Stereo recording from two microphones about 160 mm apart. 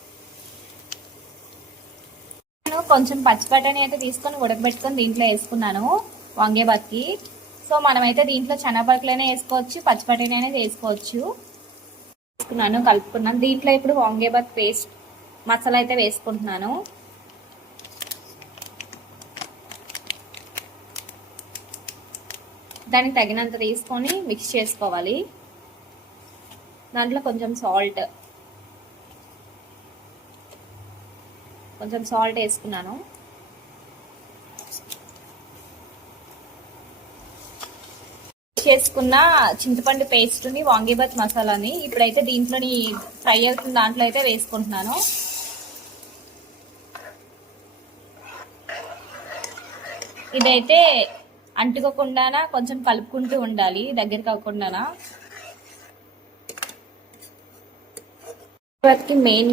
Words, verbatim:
నేను కొంచెం పచ్చి బఠానీ అయితే తీసుకొని ఉడకబెట్టుకొని దీంట్లో వేసుకున్నాను వంగేబాత్కి. సో మనమైతే దీంట్లో శనగపలుకులైనా వేసుకోవచ్చు, పచ్చి బఠానీ అనేది వేసుకోవచ్చు. వేసుకున్నాను, కలుపుకున్నాను. దీంట్లో ఇప్పుడు వంగేబాత్ పేస్ట్ మసాలా అయితే వేసుకుంటున్నాను. దానికి తగినంత తీసుకొని మిక్స్ చేసుకోవాలి. దాంట్లో కొంచెం సాల్ట్ కొంచెం సాల్ట్ వేసుకున్నాను. చేసుకున్న చింతపండు పేస్ట్ని వాంగీబాత్ మసాలాని ఇప్పుడైతే దీంట్లోని ఫ్రై అవుతున్న దాంట్లో అయితే వేసుకుంటున్నాను. ఇదైతే అంటుకోకుండా కొంచెం కలుపుకుంటూ ఉండాలి, దగ్గర కాకుండా. మెయిన్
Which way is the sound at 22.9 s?
25° right (ahead or behind).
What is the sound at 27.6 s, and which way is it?
A woman's voice, 20° right (ahead or behind).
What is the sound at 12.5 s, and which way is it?
A woman's voice, 20° right (ahead or behind).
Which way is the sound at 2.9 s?
25° right (ahead or behind).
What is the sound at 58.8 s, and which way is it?
A woman's voice, 25° right (ahead or behind).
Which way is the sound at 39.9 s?
25° right (ahead or behind).